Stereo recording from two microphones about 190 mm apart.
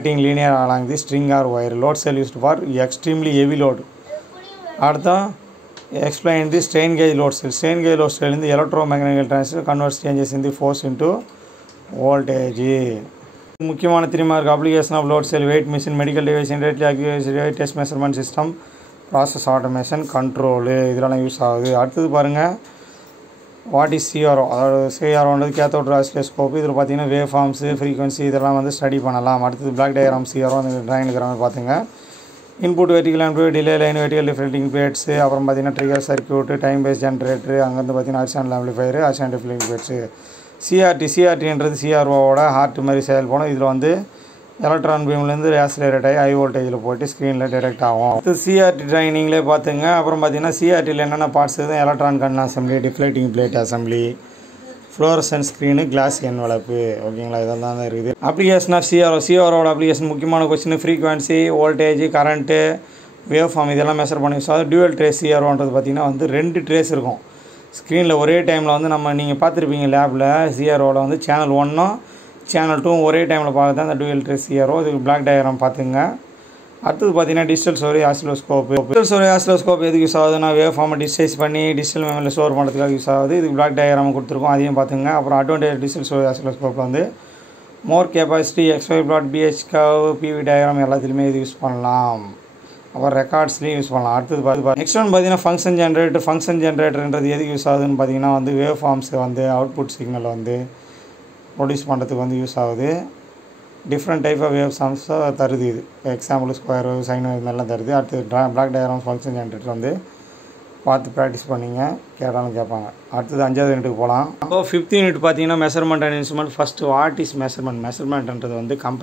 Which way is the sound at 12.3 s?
5° right (ahead or behind).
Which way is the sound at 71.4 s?
Centre (ahead or behind).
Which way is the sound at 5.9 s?
5° right (ahead or behind).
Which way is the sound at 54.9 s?
15° right (ahead or behind).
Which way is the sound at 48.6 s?
10° left (ahead or behind).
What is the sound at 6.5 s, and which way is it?
Speech, 5° right (ahead or behind).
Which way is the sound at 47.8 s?
5° right (ahead or behind).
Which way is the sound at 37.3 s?
5° left (ahead or behind).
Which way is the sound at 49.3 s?
5° right (ahead or behind).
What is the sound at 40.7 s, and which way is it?
Speech, 5° right (ahead or behind).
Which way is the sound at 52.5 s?
15° right (ahead or behind).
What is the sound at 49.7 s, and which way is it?
Speech, 10° left (ahead or behind).